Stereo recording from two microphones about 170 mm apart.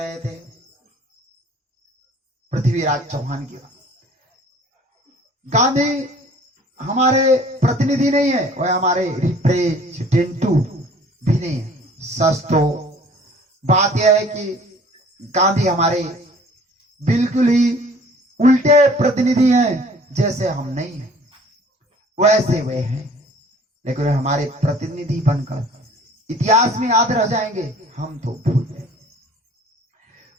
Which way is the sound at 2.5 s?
40° right (ahead or behind).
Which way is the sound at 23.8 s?
45° right (ahead or behind).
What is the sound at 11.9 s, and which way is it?
Speech, 40° right (ahead or behind).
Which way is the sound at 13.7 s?
40° right (ahead or behind).